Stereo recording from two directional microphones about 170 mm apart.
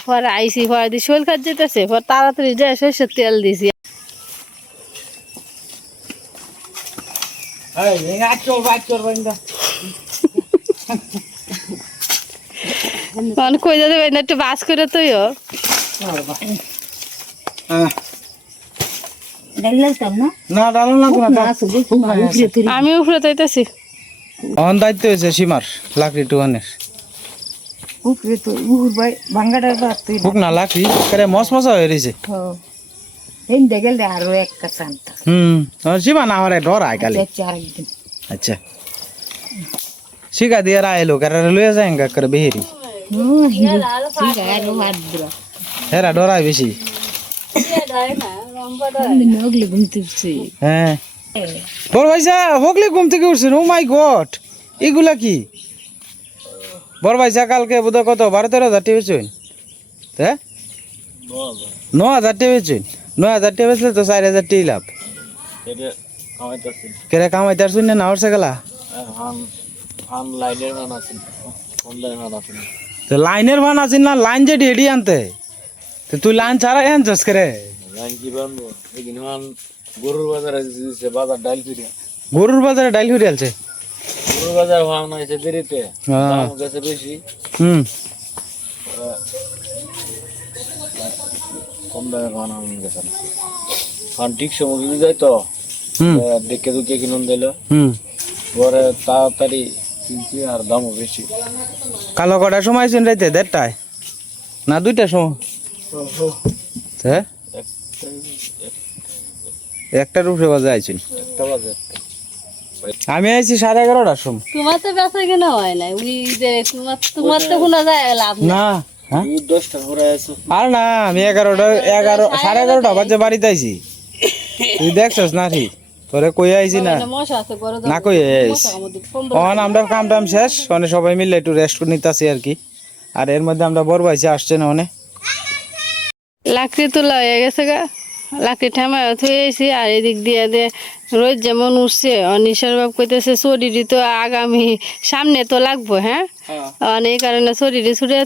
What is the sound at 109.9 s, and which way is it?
Speech, 10° right (ahead or behind).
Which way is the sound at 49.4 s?
40° right (ahead or behind).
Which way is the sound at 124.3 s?
30° right (ahead or behind).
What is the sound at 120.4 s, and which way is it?
Speech, 10° right (ahead or behind).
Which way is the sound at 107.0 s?
Centre (ahead or behind).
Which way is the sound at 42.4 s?
5° right (ahead or behind).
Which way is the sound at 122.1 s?
5° left (ahead or behind).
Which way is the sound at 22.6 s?
5° right (ahead or behind).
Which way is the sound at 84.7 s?
Centre (ahead or behind).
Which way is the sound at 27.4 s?
45° right (ahead or behind).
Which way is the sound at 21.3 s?
10° right (ahead or behind).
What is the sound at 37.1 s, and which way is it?
Speech, 25° right (ahead or behind).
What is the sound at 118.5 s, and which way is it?
Speech, 5° right (ahead or behind).